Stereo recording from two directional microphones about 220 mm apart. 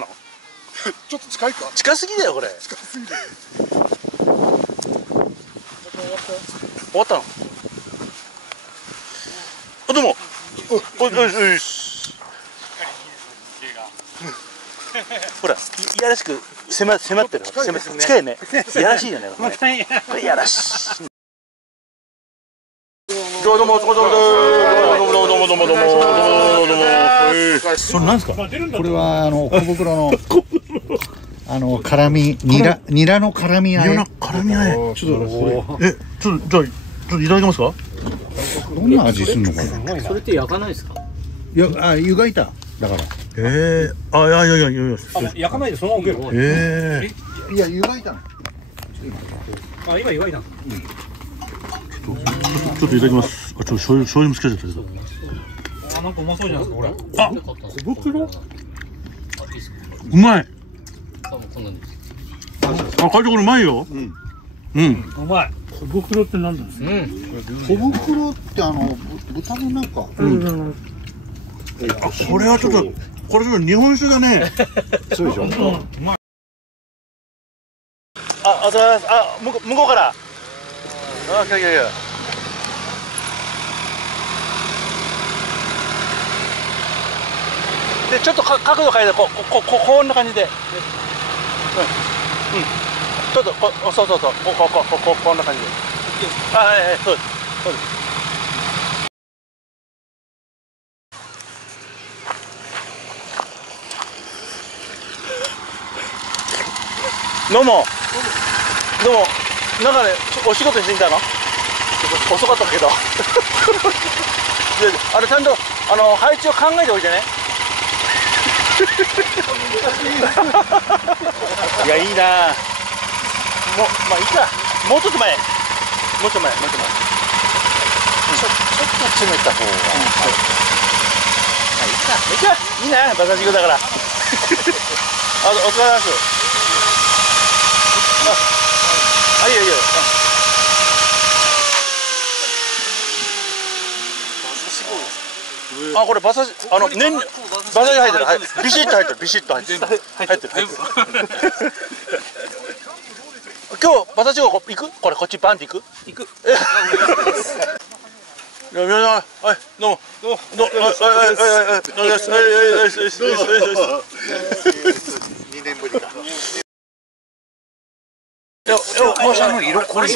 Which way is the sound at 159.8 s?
5° left (ahead or behind).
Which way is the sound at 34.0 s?
5° left (ahead or behind).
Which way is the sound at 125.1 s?
10° left (ahead or behind).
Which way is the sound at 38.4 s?
40° left (ahead or behind).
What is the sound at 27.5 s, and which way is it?
Speech, 25° left (ahead or behind).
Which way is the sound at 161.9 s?
5° left (ahead or behind).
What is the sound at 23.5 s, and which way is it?
Speech, 35° left (ahead or behind).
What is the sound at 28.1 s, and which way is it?
Speech, centre (ahead or behind).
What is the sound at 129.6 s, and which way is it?
Speech, 5° left (ahead or behind).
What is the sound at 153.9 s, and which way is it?
Speech, 35° left (ahead or behind).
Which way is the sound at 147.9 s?
5° left (ahead or behind).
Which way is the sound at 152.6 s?
5° left (ahead or behind).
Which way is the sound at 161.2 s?
15° left (ahead or behind).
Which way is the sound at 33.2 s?
35° left (ahead or behind).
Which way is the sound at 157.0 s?
15° left (ahead or behind).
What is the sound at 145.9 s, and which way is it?
Speech, 30° left (ahead or behind).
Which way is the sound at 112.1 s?
5° left (ahead or behind).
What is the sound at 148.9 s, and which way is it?
A man's voice, 5° left (ahead or behind).